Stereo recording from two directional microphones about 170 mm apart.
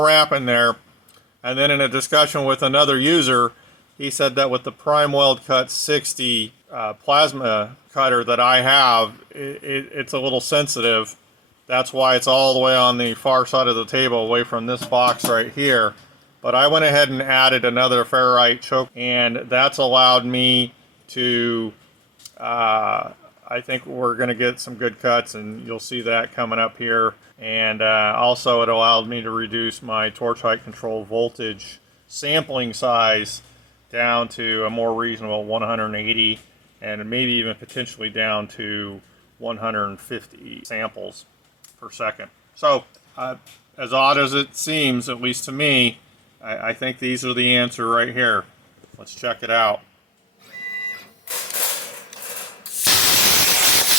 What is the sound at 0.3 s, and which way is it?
Speech, 15° right (ahead or behind).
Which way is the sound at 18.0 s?
20° right (ahead or behind).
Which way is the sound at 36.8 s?
15° right (ahead or behind).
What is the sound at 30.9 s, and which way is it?
Speech, 10° right (ahead or behind).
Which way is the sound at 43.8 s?
10° right (ahead or behind).